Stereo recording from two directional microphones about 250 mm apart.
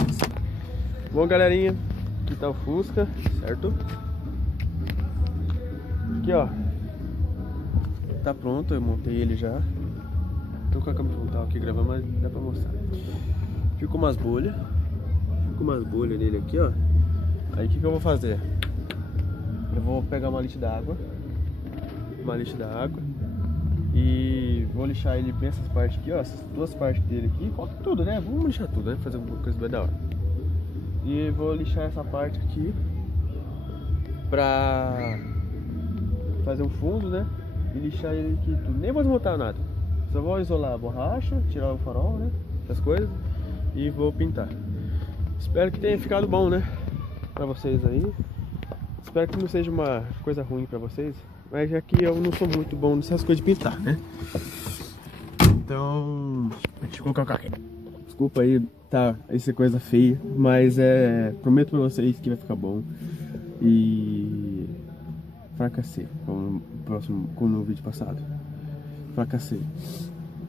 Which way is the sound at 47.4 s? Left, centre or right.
Centre.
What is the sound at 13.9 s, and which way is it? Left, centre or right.
Speech, left.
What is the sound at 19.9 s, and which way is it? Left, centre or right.
Speech, centre.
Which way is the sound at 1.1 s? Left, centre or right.
Centre.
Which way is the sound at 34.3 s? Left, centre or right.
Centre.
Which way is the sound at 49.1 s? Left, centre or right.
Centre.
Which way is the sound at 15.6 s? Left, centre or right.
Left.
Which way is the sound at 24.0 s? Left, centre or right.
Centre.